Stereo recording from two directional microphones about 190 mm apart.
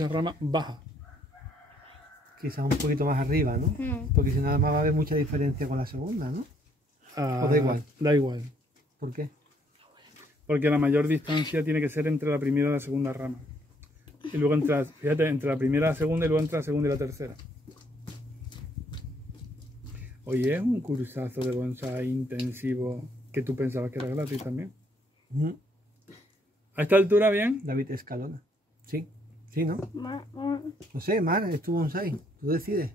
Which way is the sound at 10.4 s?
10° right (ahead or behind).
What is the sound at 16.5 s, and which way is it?
Speech, 15° right (ahead or behind).